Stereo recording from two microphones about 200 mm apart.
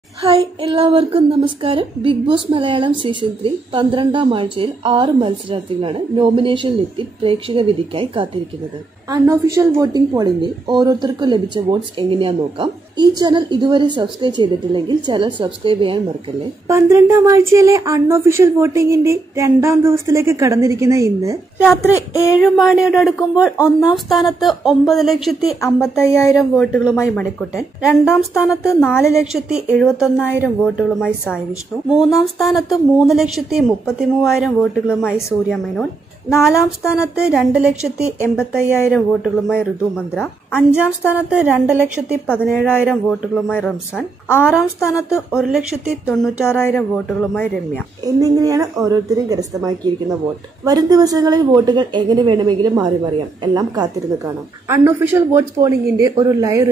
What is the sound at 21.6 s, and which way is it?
A woman's voice, 5° right (ahead or behind).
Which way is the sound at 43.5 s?
10° left (ahead or behind).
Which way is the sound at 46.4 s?
10° left (ahead or behind).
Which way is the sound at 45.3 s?
5° right (ahead or behind).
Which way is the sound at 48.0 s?
15° right (ahead or behind).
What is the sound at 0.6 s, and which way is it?
A woman's voice, 30° right (ahead or behind).